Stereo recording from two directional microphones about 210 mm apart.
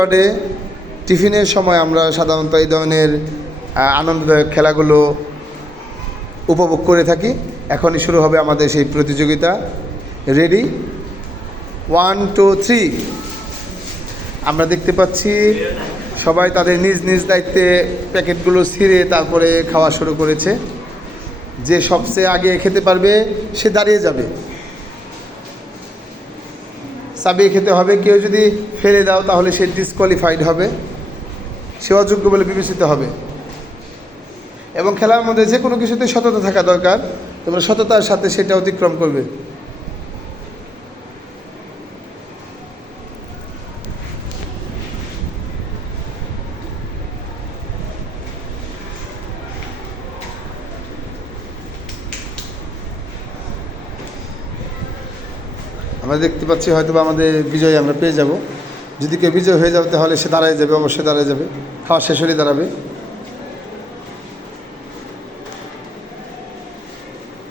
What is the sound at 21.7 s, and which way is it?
A man's voice, 5° right (ahead or behind).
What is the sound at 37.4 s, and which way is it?
A man's voice, 20° right (ahead or behind).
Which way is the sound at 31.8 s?
10° right (ahead or behind).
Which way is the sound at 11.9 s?
10° right (ahead or behind).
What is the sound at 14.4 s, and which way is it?
A man's voice, 10° right (ahead or behind).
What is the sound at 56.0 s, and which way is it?
A man's voice, centre (ahead or behind).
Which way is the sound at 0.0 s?
15° right (ahead or behind).